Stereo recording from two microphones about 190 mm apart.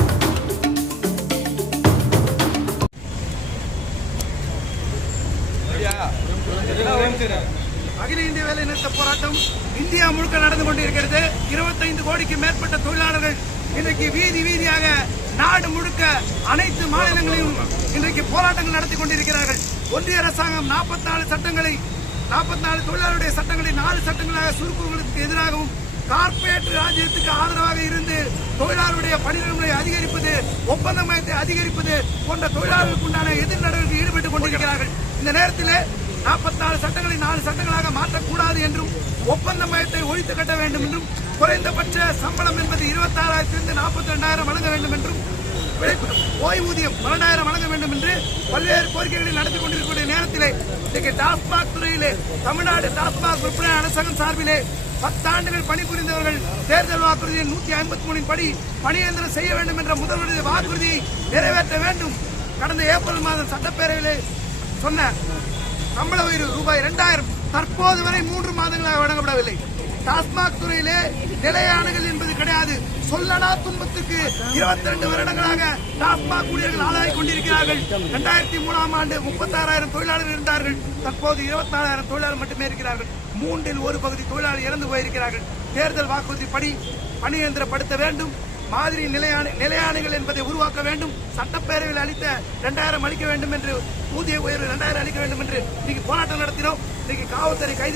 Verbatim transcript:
அகில இந்திய வேலை நிறுத்த போராட்டம் இந்தியா முழுக்க நடந்து கொண்டிருக்கிறது. இருபத்தைந்து கோடிக்கு மேற்பட்ட தொழிலாளர்கள் இன்றைக்கு வீதி வீதியாக நாடு முழுக்க அனைத்து மாநிலங்களிலும் இன்றைக்கு போராட்டங்கள் நடத்தி கொண்டிருக்கிறார்கள். ஒன்றிய அரசாங்கம் நாற்பத்தி நாலு சட்டங்களை நாற்பத்தி நாலு தொழிலாளருடைய சட்டங்களை நாலு சட்டங்களாக சுருக்குவதற்கு எதிராகவும் கார்ப்பரேட் ராஜ்யத்துக்கு ஆதரவாக இருந்து தொழிலாளருடைய பணிகளை அதிகரிப்பது, ஒப்பந்த மையத்தை அதிகரிப்பது போன்ற தொழிலாளர்களுக்கு உண்டான எதிர் நடவடிக்கை ஈடுபட்டுக் கொண்டிருக்கிறார்கள். இந்த நேரத்தில் நாற்பத்தி நாலு சட்டங்களை நாலு சட்டங்களாக மாற்றக்கூடாது என்றும் ஒப்பந்த மையத்தை ஒழித்து கட்ட வேண்டும் என்றும் குறைந்தபட்ச சம்பளம் என்பது இருபத்தி ஆறாயிரத்திலிருந்து நாற்பத்தி ரெண்டாயிரம் வழங்க வேண்டும் என்றும் ஓய்வூதியம் பன்னெண்டாயிரம் வழங்க வேண்டும் என்று பல்வேறு கோரிக்கைகளை நடத்தி கொண்டிருக்கக்கூடிய நேரத்திலே இன்றைக்கு டாஸ்மாக் துறையிலே தமிழ்நாடு டாஸ்மாக் விற்பனை அரசாங்கம் சார்பிலே பத்தாண்டுகள் பணிபுரிந்தவர்கள் தேர்தல் வாக்குறுதியை நூத்தி ஐம்பத்தி மூணின் படி பணியேந்திரம் செய்ய வேண்டும் என்ற முதல்வருடைய வாக்குறுதியை நிறைவேற்ற வேண்டும். கடந்த ஏப்ரல் மாதம் சட்டப்பேரவையிலே சொன்ன சம்பள உயர்வு ரூபாய் இரண்டாயிரம் தற்போது வரை மூன்று மாதங்களாக வழங்கப்படவில்லை. டாஸ்மாக் துறையிலே நிலையானங்கள் என்பது கிடையாது. சொல்லனா துன்பத்துக்கு இருபத்தி ரெண்டு வருடங்களாக டாஸ்மாக் ஊழியர்கள் ஆளாகி கொண்டிருக்கிறார்கள். இரண்டாயிரத்தி மூணாம் ஆண்டு முப்பத்தி ஆறாயிரம் தொழிலாளர்கள் இருந்தார்கள். தற்போது இருபத்தி நாலாயிரம் தொழிலாளர்கள் மட்டுமே இருக்கிறார்கள். மூன்றில் ஒரு பகுதி தொழிலாளர்கள் இறந்து போயிருக்கிறார்கள். தேர்தல் வாக்குறுதிப்படி பணியந்திரப்படுத்த வேண்டும், மாதிரி நிலையான நிலையானைகள் என்பதை உருவாக்க வேண்டும், சட்டப்பேரவையில் அளித்த இரண்டாயிரம் அளிக்க வேண்டும் என்று ஊதிய உயர்வு இரண்டாயிரம் அளிக்க வேண்டும் என்று இன்னைக்கு போராட்டம் நடத்தினோம். இன்னைக்கு காவல்துறை கைது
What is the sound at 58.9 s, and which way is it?
Speech, 15° left (ahead or behind).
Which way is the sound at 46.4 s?
15° left (ahead or behind).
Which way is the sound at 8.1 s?
5° left (ahead or behind).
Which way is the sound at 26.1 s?
10° left (ahead or behind).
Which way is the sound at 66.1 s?
15° left (ahead or behind).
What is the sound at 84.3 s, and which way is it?
A man's voice, 10° left (ahead or behind).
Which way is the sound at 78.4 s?
15° left (ahead or behind).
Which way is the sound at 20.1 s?
15° left (ahead or behind).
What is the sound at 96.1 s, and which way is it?
A man's voice, 10° left (ahead or behind).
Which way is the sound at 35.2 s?
15° left (ahead or behind).